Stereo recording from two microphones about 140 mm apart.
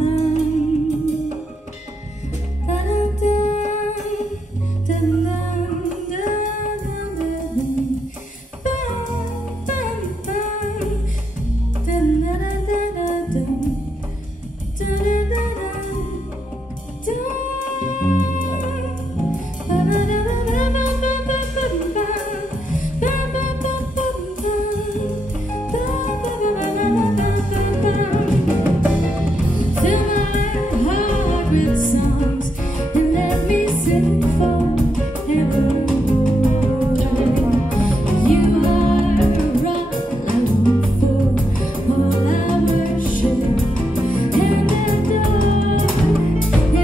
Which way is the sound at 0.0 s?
55° left (ahead or behind).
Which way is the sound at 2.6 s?
55° left (ahead or behind).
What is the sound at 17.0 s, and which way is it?
Music, 70° left (ahead or behind).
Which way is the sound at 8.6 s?
65° left (ahead or behind).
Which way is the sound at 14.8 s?
65° left (ahead or behind).